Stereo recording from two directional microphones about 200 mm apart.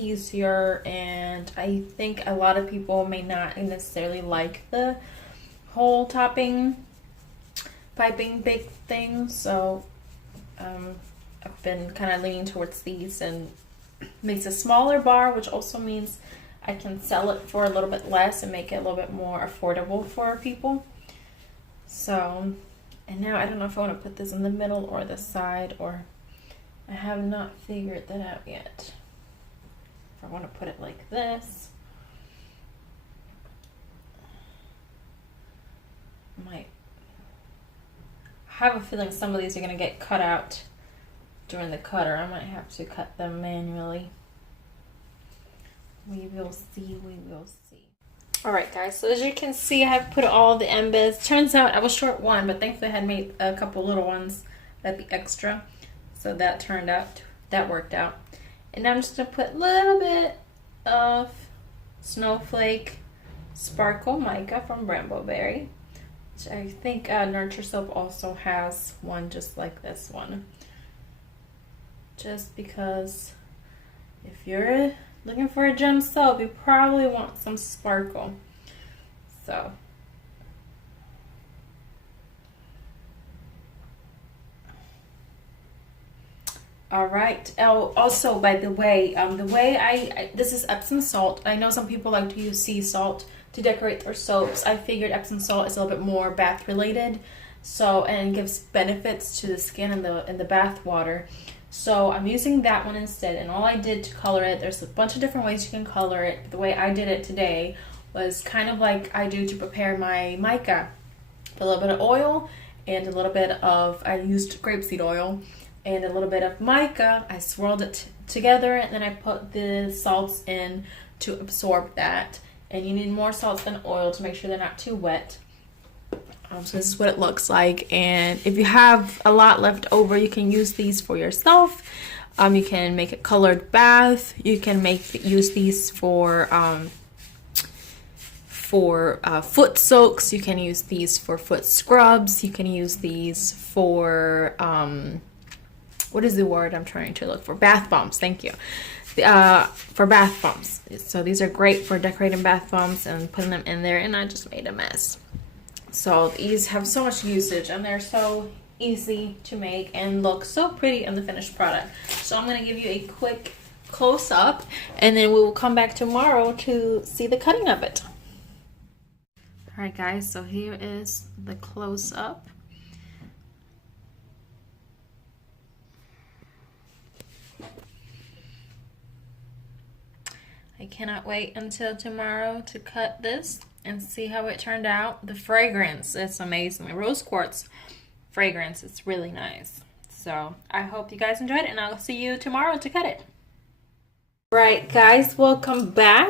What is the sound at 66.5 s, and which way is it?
A woman's voice, 35° left (ahead or behind).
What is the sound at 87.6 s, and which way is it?
Speech, 45° left (ahead or behind).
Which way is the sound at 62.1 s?
40° left (ahead or behind).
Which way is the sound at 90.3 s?
40° left (ahead or behind).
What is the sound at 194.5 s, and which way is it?
Speech, 25° left (ahead or behind).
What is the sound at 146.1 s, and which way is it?
Speech, 45° left (ahead or behind).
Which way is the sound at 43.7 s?
20° left (ahead or behind).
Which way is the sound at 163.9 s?
50° left (ahead or behind).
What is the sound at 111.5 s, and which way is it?
A woman's voice, 35° left (ahead or behind).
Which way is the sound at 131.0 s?
50° left (ahead or behind).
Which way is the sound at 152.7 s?
50° left (ahead or behind).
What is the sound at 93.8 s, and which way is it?
Speech, 30° left (ahead or behind).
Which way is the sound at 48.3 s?
15° left (ahead or behind).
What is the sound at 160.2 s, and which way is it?
Speech, 35° left (ahead or behind).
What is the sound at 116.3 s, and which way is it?
A woman's voice, 45° left (ahead or behind).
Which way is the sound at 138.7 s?
55° left (ahead or behind).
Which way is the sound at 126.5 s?
45° left (ahead or behind).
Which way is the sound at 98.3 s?
45° left (ahead or behind).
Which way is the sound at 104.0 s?
40° left (ahead or behind).